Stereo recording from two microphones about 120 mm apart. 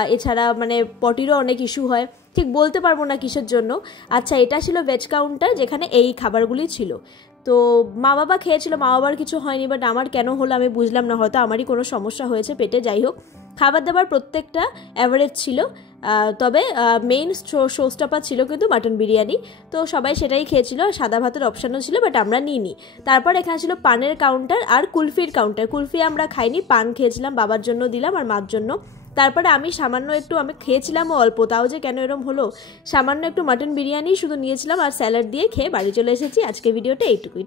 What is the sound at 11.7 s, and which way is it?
A woman's voice, 40° left (ahead or behind).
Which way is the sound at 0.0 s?
40° left (ahead or behind).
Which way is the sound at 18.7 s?
55° left (ahead or behind).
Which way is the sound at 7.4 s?
30° left (ahead or behind).